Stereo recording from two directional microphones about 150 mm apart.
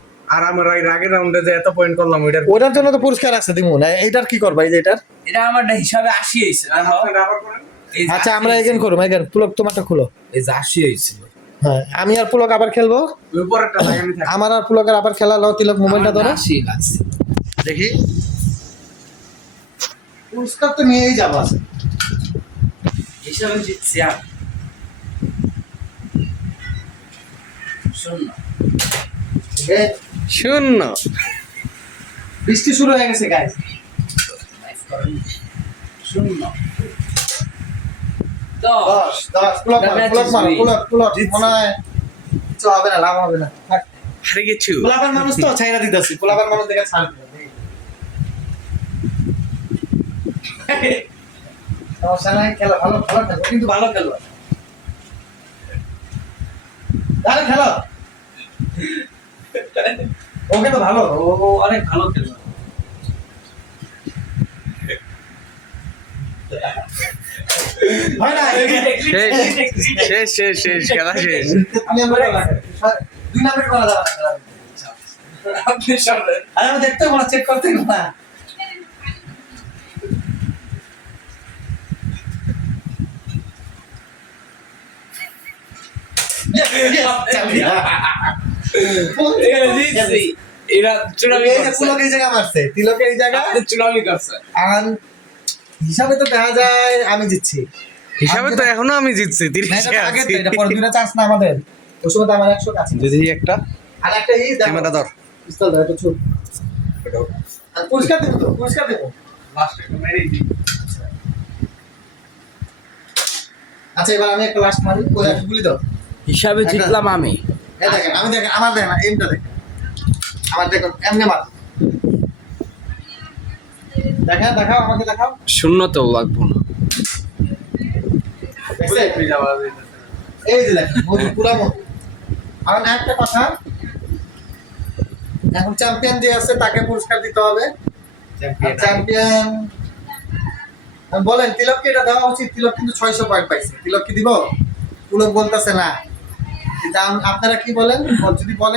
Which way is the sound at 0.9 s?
70° right (ahead or behind).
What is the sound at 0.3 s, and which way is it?
A man's voice, 50° right (ahead or behind).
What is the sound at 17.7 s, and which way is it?
Speech, 5° left (ahead or behind).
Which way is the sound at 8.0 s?
30° left (ahead or behind).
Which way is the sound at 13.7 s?
35° left (ahead or behind).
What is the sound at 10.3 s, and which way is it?
Speech, 90° right.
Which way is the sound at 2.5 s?
20° left (ahead or behind).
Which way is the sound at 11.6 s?
30° left (ahead or behind).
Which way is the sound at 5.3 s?
70° right (ahead or behind).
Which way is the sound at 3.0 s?
50° left (ahead or behind).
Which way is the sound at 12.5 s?
15° left (ahead or behind).